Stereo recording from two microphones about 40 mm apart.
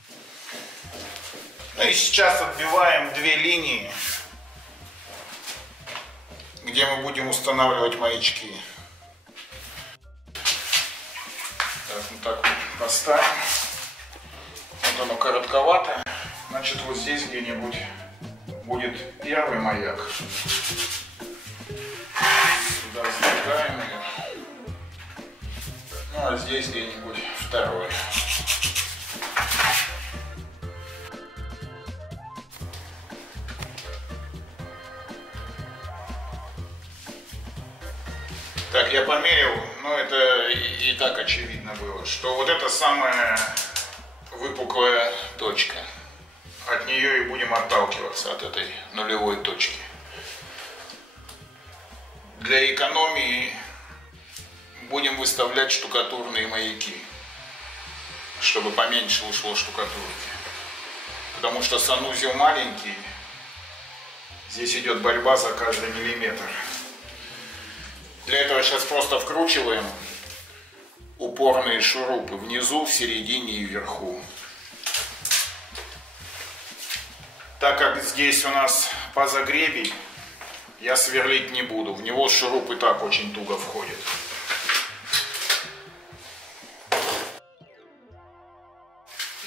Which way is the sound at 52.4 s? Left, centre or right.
Centre.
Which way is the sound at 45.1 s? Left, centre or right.
Left.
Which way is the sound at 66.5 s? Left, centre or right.
Centre.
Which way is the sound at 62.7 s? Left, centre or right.
Centre.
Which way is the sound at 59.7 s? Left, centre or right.
Centre.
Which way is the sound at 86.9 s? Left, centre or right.
Centre.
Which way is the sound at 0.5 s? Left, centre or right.
Centre.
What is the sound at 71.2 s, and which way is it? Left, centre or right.
Speech, left.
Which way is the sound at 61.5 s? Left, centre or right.
Left.